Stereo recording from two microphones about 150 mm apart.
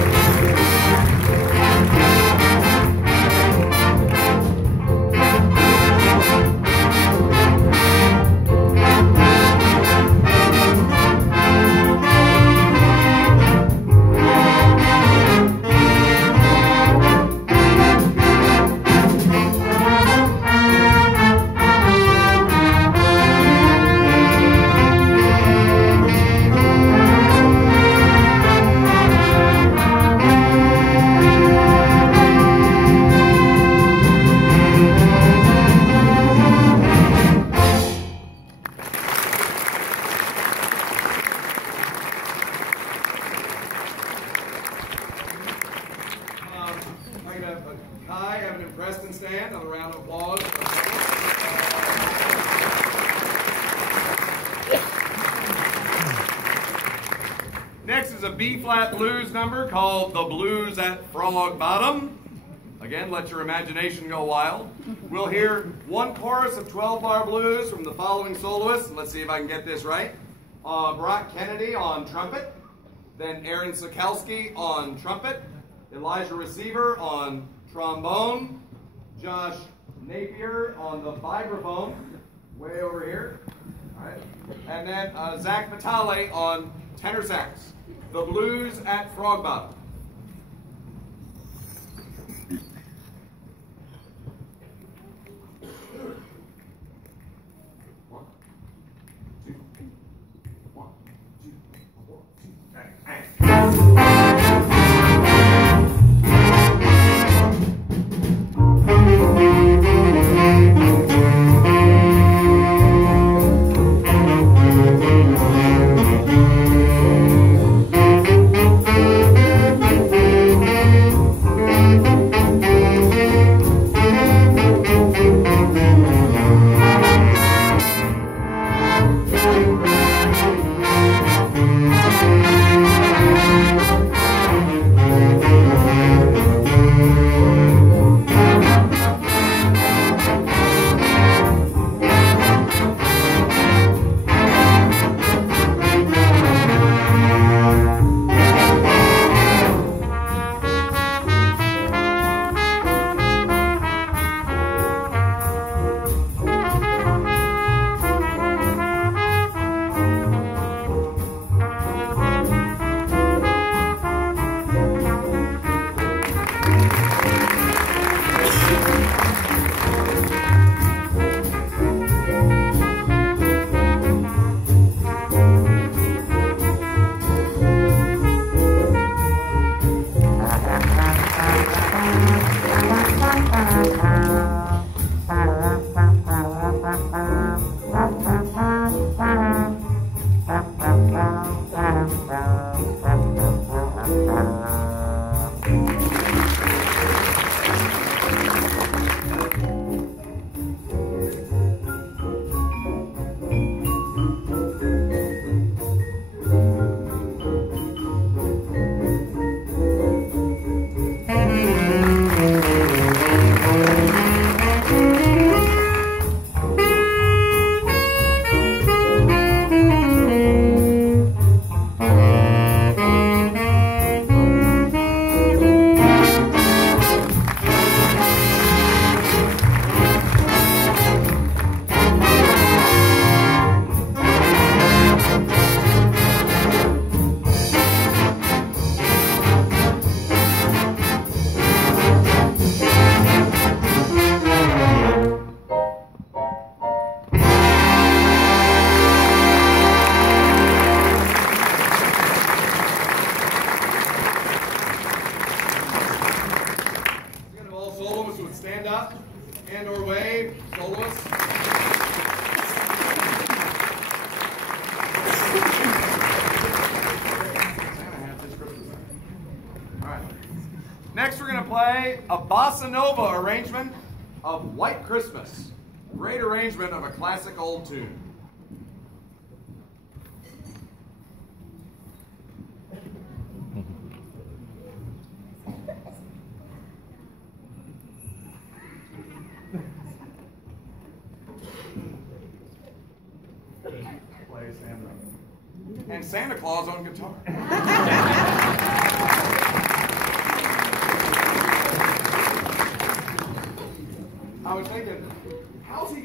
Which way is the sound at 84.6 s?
25° left (ahead or behind).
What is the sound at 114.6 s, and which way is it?
Music, 5° left (ahead or behind).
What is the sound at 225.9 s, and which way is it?
Brass instrument, centre (ahead or behind).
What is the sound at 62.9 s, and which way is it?
A man's voice, 15° left (ahead or behind).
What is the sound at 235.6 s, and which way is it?
Music, centre (ahead or behind).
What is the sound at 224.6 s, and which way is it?
Music, 5° left (ahead or behind).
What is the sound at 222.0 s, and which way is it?
Saxophone, 10° left (ahead or behind).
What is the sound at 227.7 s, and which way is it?
Music, centre (ahead or behind).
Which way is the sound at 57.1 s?
35° right (ahead or behind).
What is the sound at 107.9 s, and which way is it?
Music, 15° left (ahead or behind).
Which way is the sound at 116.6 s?
5° left (ahead or behind).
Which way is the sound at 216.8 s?
10° left (ahead or behind).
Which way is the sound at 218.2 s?
10° left (ahead or behind).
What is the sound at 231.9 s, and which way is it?
Brass instrument, centre (ahead or behind).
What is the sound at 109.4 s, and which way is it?
Music, 5° left (ahead or behind).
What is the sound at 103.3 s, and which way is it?
Music, 5° left (ahead or behind).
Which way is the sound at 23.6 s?
Centre (ahead or behind).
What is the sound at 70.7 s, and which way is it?
Speech, 20° left (ahead or behind).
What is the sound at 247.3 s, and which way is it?
Music, centre (ahead or behind).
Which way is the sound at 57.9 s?
15° left (ahead or behind).